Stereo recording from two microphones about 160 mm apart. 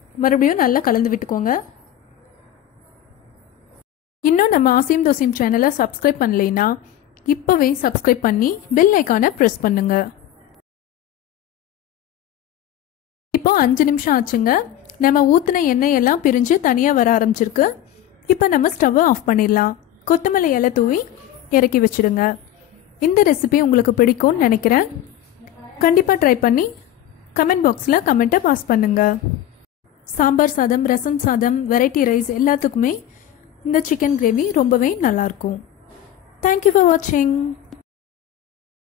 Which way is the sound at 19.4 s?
60° left (ahead or behind).